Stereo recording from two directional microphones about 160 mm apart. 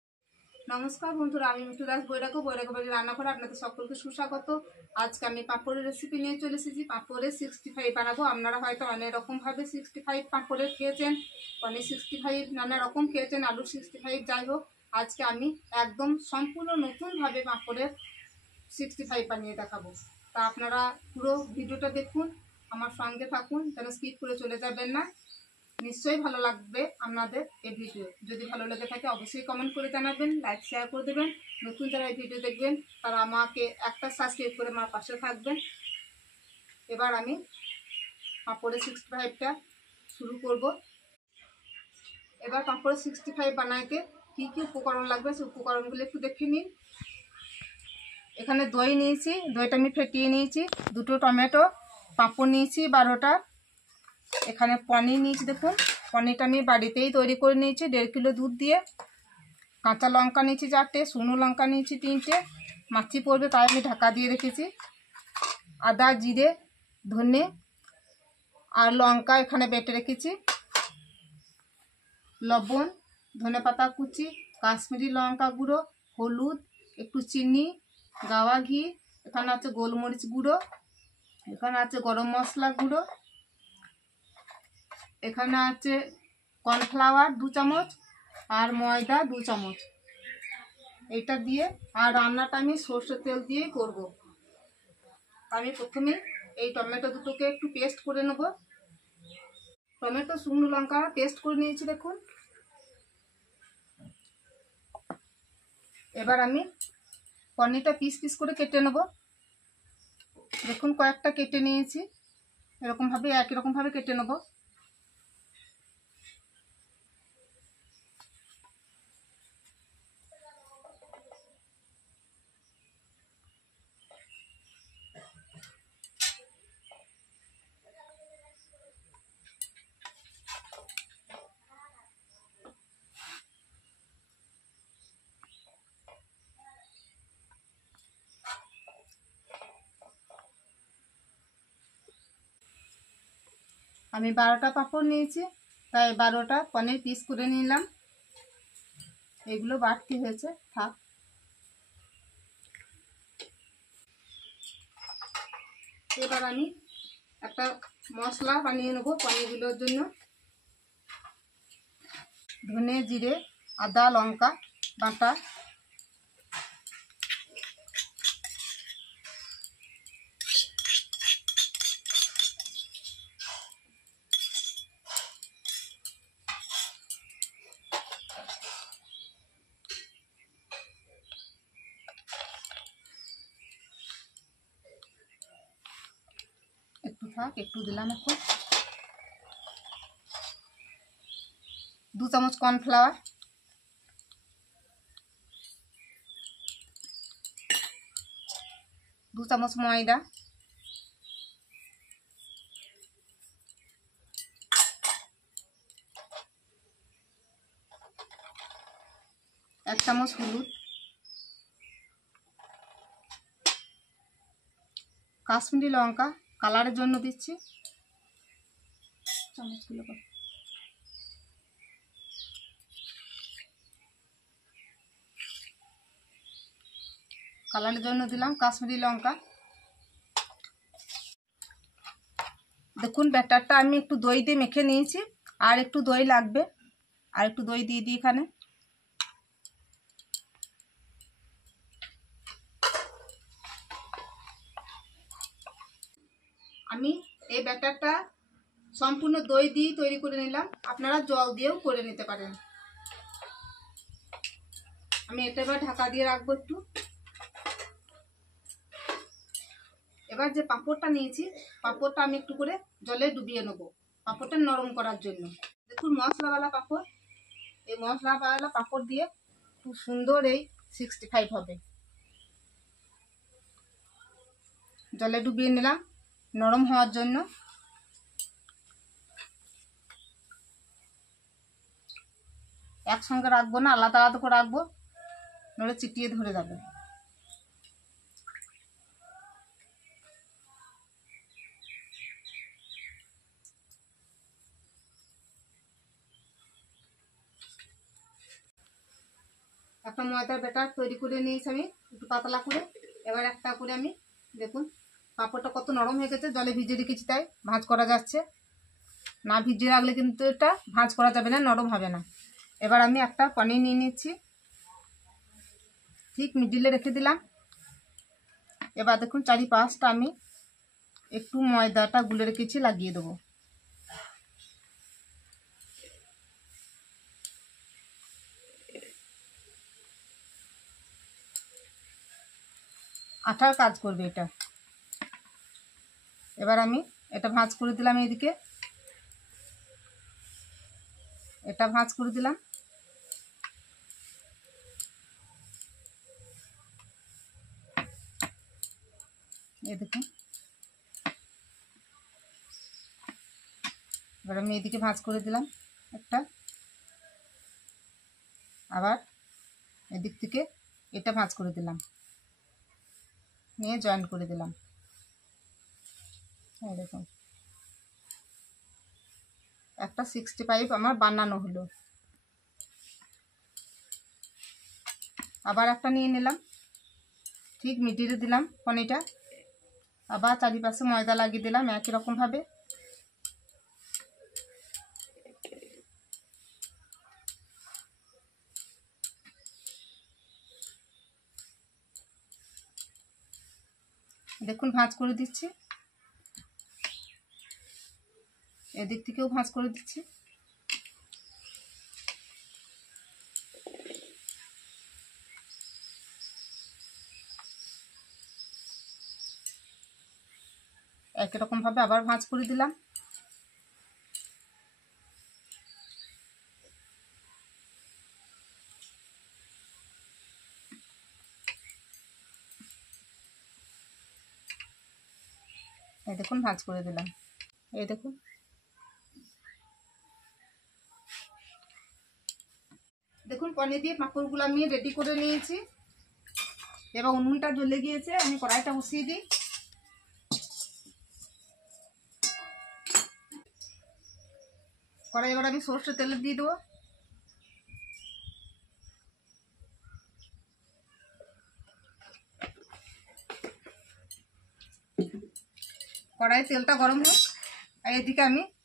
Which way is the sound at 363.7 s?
20° left (ahead or behind).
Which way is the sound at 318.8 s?
10° left (ahead or behind).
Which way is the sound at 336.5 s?
15° left (ahead or behind).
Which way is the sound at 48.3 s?
20° left (ahead or behind).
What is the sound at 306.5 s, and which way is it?
Speech, 25° left (ahead or behind).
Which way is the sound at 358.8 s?
20° left (ahead or behind).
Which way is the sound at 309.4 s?
20° left (ahead or behind).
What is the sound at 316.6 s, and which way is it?
Speech, 15° left (ahead or behind).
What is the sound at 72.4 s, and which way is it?
A woman's voice, centre (ahead or behind).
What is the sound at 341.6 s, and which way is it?
Speech, 15° left (ahead or behind).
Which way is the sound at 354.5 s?
15° left (ahead or behind).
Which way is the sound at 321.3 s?
10° left (ahead or behind).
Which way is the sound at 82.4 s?
15° left (ahead or behind).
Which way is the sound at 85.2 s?
10° right (ahead or behind).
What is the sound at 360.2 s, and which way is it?
Speech, 20° left (ahead or behind).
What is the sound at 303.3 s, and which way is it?
Speech, 20° left (ahead or behind).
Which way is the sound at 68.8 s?
30° left (ahead or behind).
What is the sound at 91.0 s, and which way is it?
A woman's voice, centre (ahead or behind).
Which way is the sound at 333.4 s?
15° left (ahead or behind).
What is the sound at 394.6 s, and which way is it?
Speech, 25° left (ahead or behind).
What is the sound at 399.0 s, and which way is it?
Speech, 20° left (ahead or behind).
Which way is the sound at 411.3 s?
25° left (ahead or behind).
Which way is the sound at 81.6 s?
10° right (ahead or behind).